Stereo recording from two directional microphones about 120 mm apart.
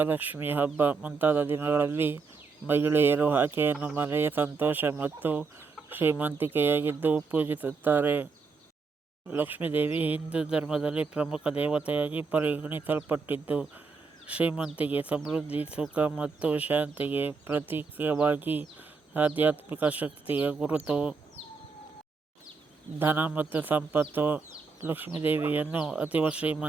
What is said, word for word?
ಲಕ್ಷ್ಮಿ ಹಬ್ಬ ಮುಂತಾದ ದಿನಗಳಲ್ಲಿ ಮಹಿಳೆಯರು ಆಕೆಯನ್ನು ಮನೆಯ ಸಂತೋಷ ಮತ್ತು ಶ್ರೀಮಂತಿಕೆಯಾಗಿದ್ದು ಪೂಜಿಸುತ್ತಾರೆ. ಲಕ್ಷ್ಮೀದೇವಿ ಹಿಂದೂ ಧರ್ಮದಲ್ಲಿ ಪ್ರಮುಖ ದೇವತೆಯಾಗಿ ಪರಿಗಣಿಸಲ್ಪಟ್ಟಿದ್ದು, ಶ್ರೀಮಂತಿಕೆ, ಸಮೃದ್ಧಿ, ಸುಖ ಮತ್ತು ಶಾಂತಿಗೆ ಪ್ರತೀಕವಾಗಿ ಆಧ್ಯಾತ್ಮಿಕ ಶಕ್ತಿಯ ಗುರುತು. ಧನ ಮತ್ತು ಸಂಪತ್ತು. ಲಕ್ಷ್ಮೀದೇವಿಯನ್ನು ಅತೀವ ಶ್ರೀಮಂತ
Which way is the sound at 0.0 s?
15° right (ahead or behind).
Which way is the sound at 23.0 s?
15° right (ahead or behind).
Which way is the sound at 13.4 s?
10° right (ahead or behind).